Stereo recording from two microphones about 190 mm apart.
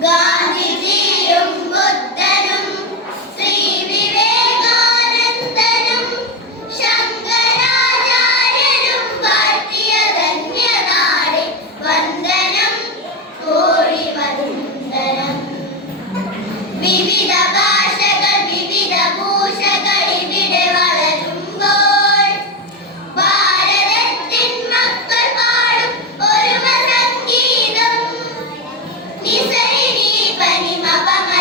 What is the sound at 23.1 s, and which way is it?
Child singing, 60° left (ahead or behind).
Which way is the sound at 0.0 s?
60° left (ahead or behind).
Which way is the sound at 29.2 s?
55° left (ahead or behind).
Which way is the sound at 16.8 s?
60° left (ahead or behind).